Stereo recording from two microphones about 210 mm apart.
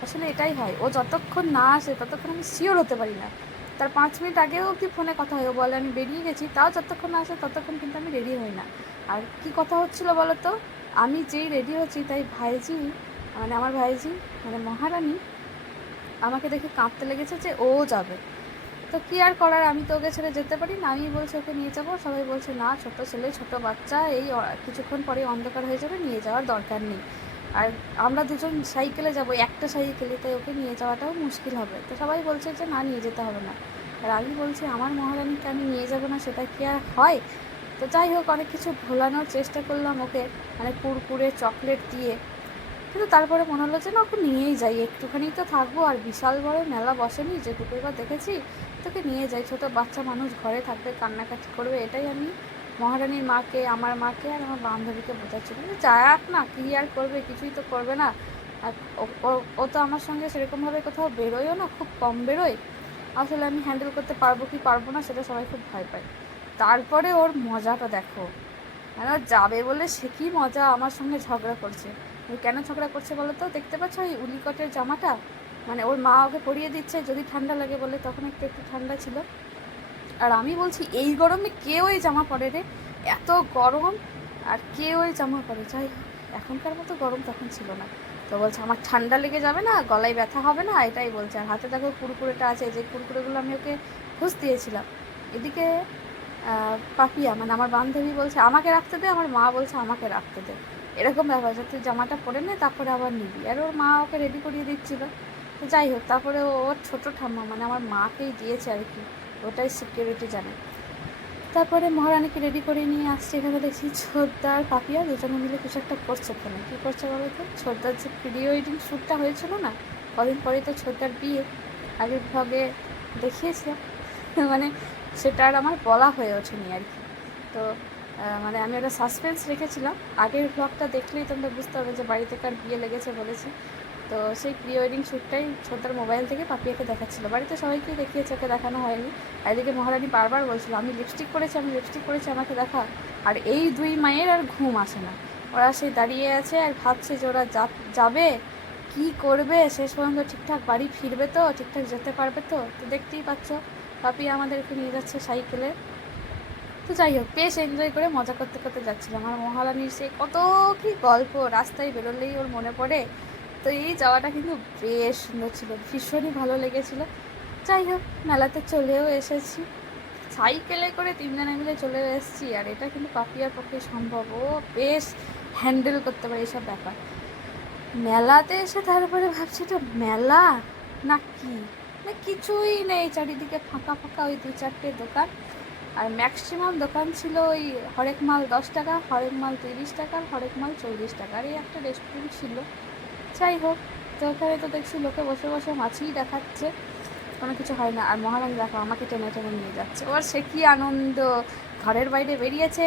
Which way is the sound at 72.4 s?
15° left (ahead or behind).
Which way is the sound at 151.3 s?
20° left (ahead or behind).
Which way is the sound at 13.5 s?
20° left (ahead or behind).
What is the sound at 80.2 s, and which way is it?
A woman's voice, 20° left (ahead or behind).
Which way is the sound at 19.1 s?
15° left (ahead or behind).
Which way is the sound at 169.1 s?
15° left (ahead or behind).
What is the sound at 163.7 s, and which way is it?
Speech, 20° left (ahead or behind).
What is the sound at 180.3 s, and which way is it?
Vehicle, 20° left (ahead or behind).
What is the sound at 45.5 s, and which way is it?
Speech, 15° left (ahead or behind).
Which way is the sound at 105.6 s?
15° left (ahead or behind).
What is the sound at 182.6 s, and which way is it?
Speech, 15° left (ahead or behind).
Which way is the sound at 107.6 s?
25° left (ahead or behind).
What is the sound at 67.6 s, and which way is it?
A woman's voice, 20° left (ahead or behind).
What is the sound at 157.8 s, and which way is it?
Speech, 20° left (ahead or behind).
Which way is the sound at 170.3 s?
20° left (ahead or behind).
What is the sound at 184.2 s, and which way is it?
Speech, 15° left (ahead or behind).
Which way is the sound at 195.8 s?
15° left (ahead or behind).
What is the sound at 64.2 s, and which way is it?
Speech, 20° left (ahead or behind).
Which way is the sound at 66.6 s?
20° left (ahead or behind).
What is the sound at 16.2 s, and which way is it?
Speech, 15° left (ahead or behind).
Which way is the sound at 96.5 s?
20° left (ahead or behind).